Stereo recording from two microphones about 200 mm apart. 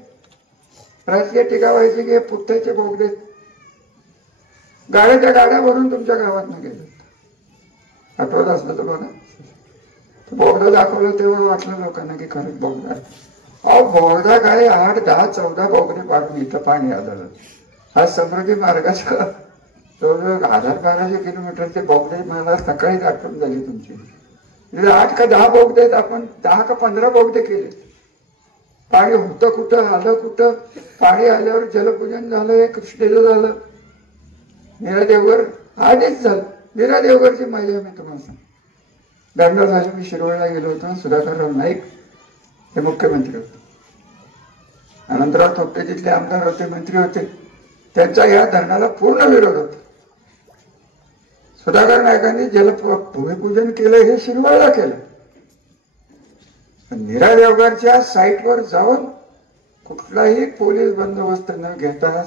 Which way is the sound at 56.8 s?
50° right (ahead or behind).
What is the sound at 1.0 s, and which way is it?
Speech, 55° right (ahead or behind).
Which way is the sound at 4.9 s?
50° right (ahead or behind).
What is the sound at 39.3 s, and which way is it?
A man's voice, 50° right (ahead or behind).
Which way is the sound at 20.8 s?
55° right (ahead or behind).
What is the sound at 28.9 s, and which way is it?
A man's voice, 55° right (ahead or behind).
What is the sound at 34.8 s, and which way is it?
A man's voice, 55° right (ahead or behind).